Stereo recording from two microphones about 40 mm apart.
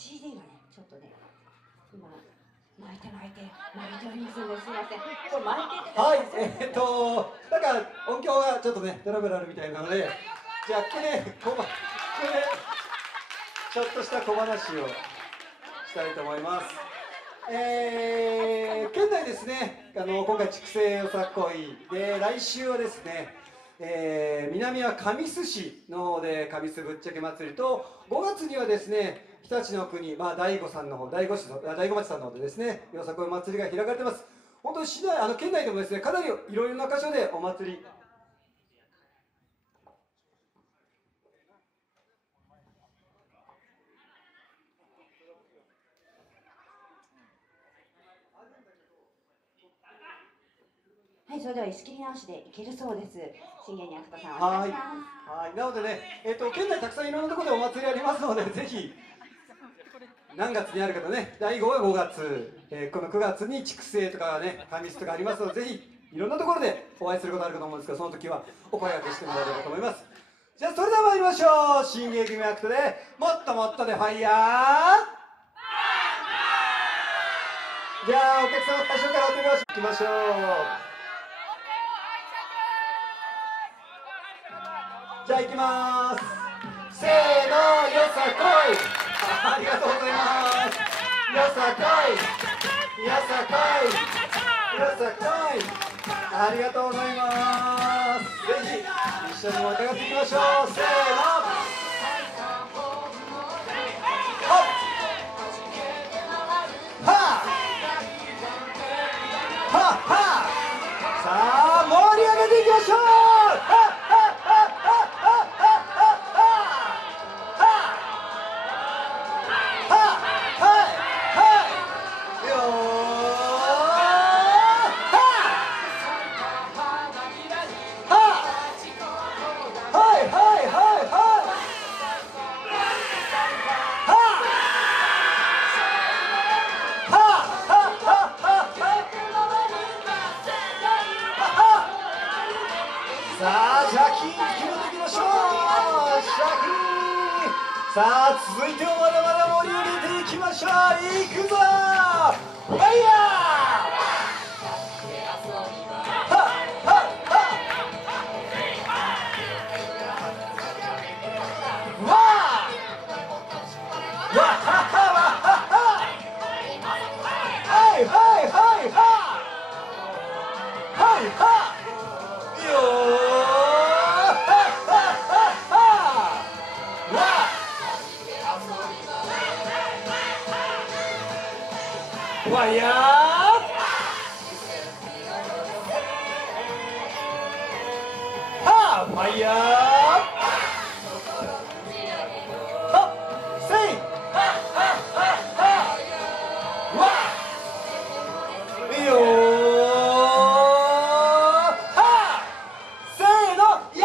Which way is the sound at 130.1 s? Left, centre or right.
Right.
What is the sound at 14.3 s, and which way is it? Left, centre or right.
Speech, centre.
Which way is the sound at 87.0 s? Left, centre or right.
Centre.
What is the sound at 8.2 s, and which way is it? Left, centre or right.
A man's voice, right.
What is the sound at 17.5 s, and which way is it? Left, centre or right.
Speech, right.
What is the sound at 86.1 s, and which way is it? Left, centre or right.
Music, centre.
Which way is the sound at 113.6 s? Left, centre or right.
Centre.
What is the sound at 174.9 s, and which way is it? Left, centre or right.
Music, centre.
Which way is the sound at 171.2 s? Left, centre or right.
Centre.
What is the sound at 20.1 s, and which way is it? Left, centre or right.
Speech, centre.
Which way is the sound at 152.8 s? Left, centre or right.
Centre.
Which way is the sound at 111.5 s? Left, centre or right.
Right.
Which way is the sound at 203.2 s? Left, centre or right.
Right.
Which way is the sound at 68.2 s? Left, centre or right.
Right.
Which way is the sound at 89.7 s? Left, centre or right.
Right.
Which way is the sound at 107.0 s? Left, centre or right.
Right.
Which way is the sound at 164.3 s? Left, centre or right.
Centre.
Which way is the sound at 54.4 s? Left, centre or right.
Right.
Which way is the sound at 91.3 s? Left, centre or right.
Right.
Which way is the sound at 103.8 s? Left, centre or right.
Centre.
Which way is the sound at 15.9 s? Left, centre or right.
Centre.